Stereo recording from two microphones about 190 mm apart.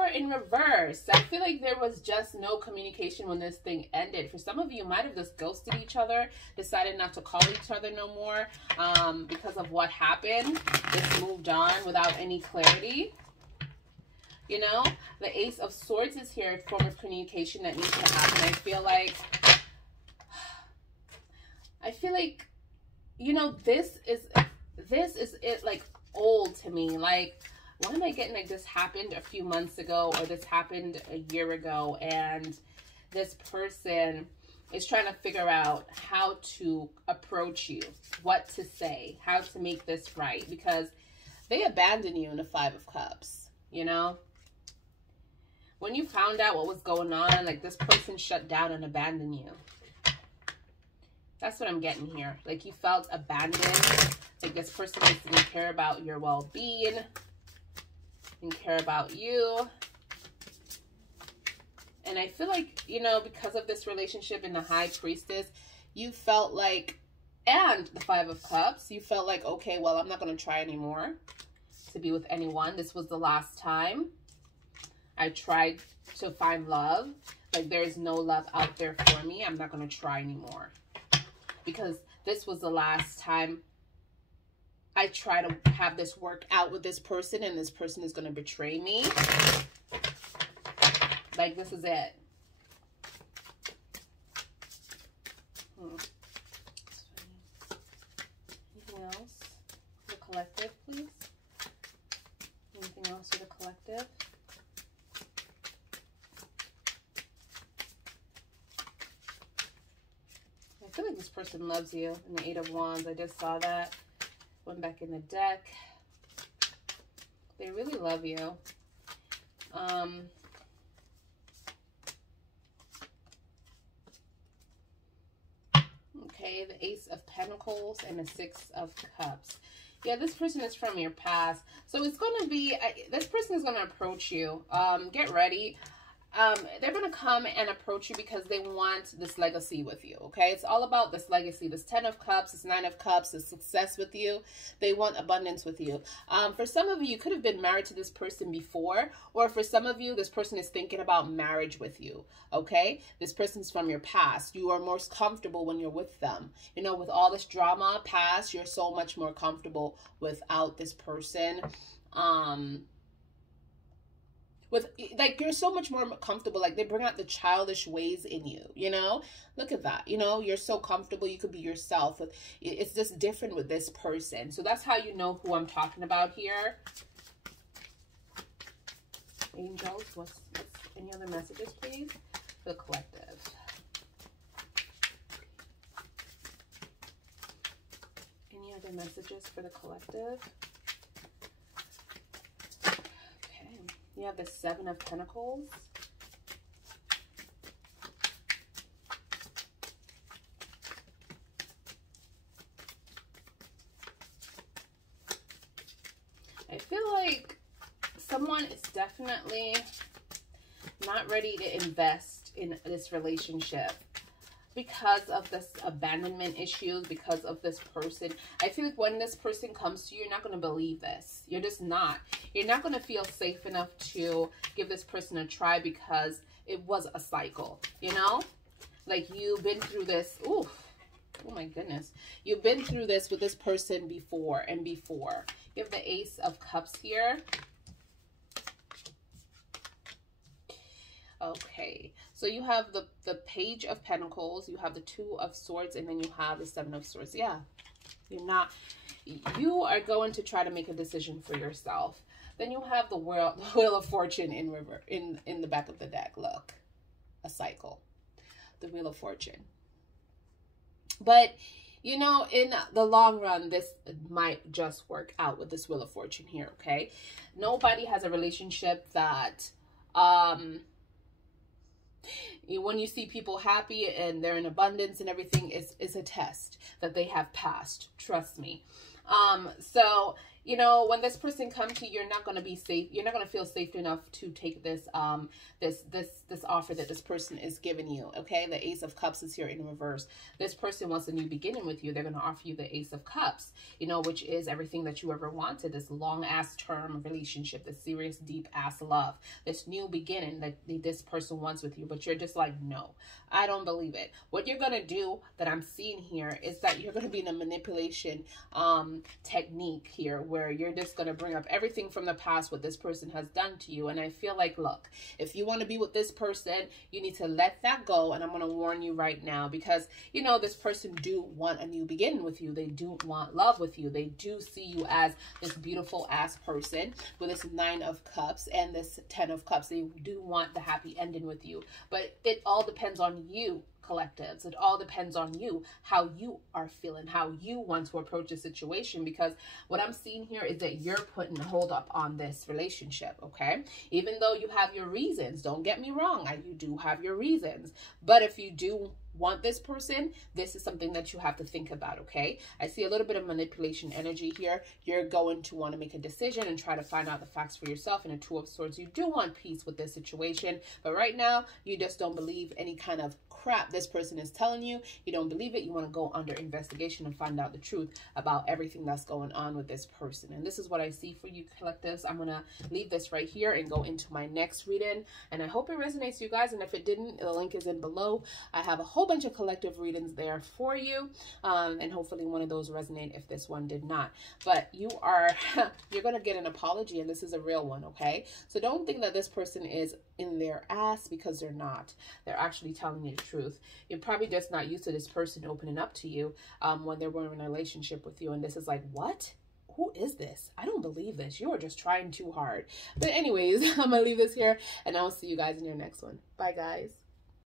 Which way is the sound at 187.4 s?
15° right (ahead or behind).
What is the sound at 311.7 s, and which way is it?
Speech, 30° right (ahead or behind).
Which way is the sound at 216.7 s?
25° right (ahead or behind).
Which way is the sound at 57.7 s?
20° right (ahead or behind).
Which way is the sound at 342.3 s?
30° right (ahead or behind).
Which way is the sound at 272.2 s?
30° right (ahead or behind).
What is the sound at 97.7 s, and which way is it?
Shuffling cards, 20° right (ahead or behind).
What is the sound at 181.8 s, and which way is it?
Speech, 20° right (ahead or behind).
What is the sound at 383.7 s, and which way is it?
Speech, 25° right (ahead or behind).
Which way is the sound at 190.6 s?
20° right (ahead or behind).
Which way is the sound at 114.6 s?
30° right (ahead or behind).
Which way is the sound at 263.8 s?
25° right (ahead or behind).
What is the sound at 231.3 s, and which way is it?
Speech, 30° right (ahead or behind).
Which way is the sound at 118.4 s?
20° right (ahead or behind).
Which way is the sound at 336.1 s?
30° right (ahead or behind).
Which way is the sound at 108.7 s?
20° right (ahead or behind).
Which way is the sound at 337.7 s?
20° left (ahead or behind).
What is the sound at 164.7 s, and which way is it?
Speech, 35° right (ahead or behind).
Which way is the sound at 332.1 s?
30° right (ahead or behind).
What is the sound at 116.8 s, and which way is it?
Typewriter, 25° right (ahead or behind).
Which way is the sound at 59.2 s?
20° right (ahead or behind).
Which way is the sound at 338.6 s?
30° right (ahead or behind).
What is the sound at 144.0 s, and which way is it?
Speech, 40° right (ahead or behind).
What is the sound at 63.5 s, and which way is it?
Speech, 30° right (ahead or behind).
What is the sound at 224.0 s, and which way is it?
Speech, 25° right (ahead or behind).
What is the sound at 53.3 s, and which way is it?
Speech, 15° right (ahead or behind).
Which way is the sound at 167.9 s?
35° right (ahead or behind).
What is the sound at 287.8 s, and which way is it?
Speech, 35° right (ahead or behind).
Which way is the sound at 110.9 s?
25° right (ahead or behind).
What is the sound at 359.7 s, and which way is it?
A woman's voice, 30° right (ahead or behind).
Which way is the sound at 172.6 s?
40° right (ahead or behind).